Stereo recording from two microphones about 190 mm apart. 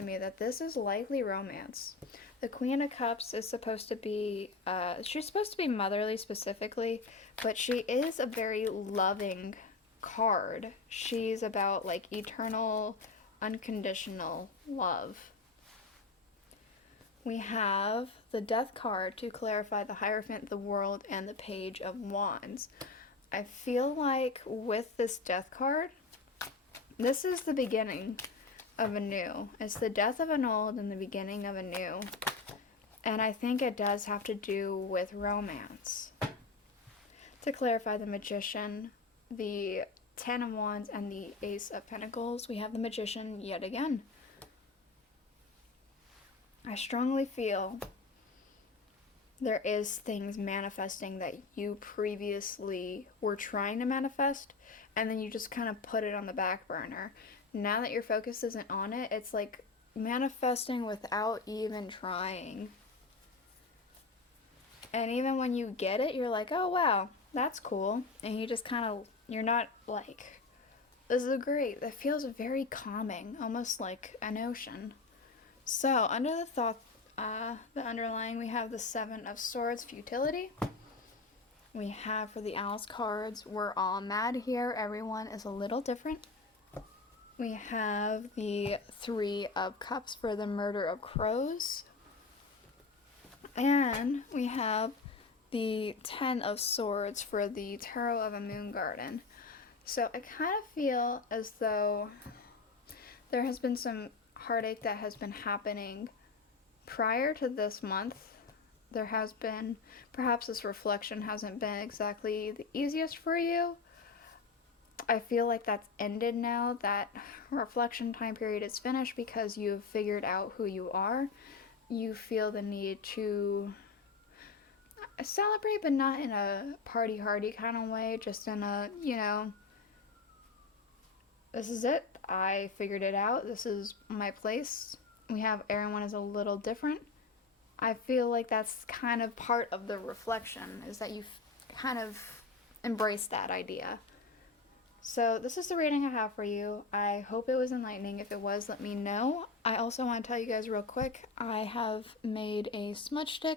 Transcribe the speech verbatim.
me that this is likely romance. The Queen of Cups is supposed to be, uh, she's supposed to be motherly specifically, but she is a very loving card. She's about, like, eternal, unconditional love. We have the Death card to clarify the Hierophant, the World, and the Page of Wands. I feel like with this Death card, this is the beginning of a new. It's the death of an old and the beginning of a new. And I think it does have to do with romance. To clarify the Magician, the Ten of Wands, and the Ace of Pentacles, we have the Magician yet again. I strongly feel there is things manifesting that you previously were trying to manifest, and then you just kind of put it on the back burner. Now that your focus isn't on it, it's like manifesting without even trying. And even when you get it, you're like, oh wow, that's cool. And you just kind of, you're not like, this is great. That feels very calming, almost like an ocean. So, under the thought, uh, the underlying, we have the Seven of Swords, futility. We have for the Owls cards, we're all mad here. Everyone is a little different. We have the Three of Cups for the Murder of Crows. And we have the Ten of Swords for the Tarot of a Moon Garden. So I kind of feel as though there has been some heartache that has been happening prior to this month. There has been, perhaps this reflection hasn't been exactly the easiest for you. I feel like that's ended now. That reflection time period is finished because you've figured out who you are. You feel the need to celebrate, but not in a party-hardy kind of way, just in a, you know, this is it. I figured it out. This is my place. We have everyone is a little different. I feel like that's kind of part of the reflection, is that you've kind of embraced that idea. So this is the reading I have for you. I hope it was enlightening. If it was, let me know. I also want to tell you guys real quick, I have made a smudge stick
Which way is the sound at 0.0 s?
50° left (ahead or behind).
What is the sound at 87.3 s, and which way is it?
Speech, 40° left (ahead or behind).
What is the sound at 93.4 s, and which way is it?
A woman's voice, 40° left (ahead or behind).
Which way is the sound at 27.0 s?
45° left (ahead or behind).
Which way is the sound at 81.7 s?
35° left (ahead or behind).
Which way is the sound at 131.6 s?
40° left (ahead or behind).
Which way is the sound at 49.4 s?
40° left (ahead or behind).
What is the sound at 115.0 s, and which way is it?
A woman's voice, 50° left (ahead or behind).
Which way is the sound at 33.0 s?
40° left (ahead or behind).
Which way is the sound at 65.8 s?
30° left (ahead or behind).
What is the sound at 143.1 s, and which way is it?
A woman's voice, 35° left (ahead or behind).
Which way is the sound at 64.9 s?
35° left (ahead or behind).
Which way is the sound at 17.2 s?
40° left (ahead or behind).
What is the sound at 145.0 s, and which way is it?
Speech, 40° left (ahead or behind).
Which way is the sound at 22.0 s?
45° left (ahead or behind).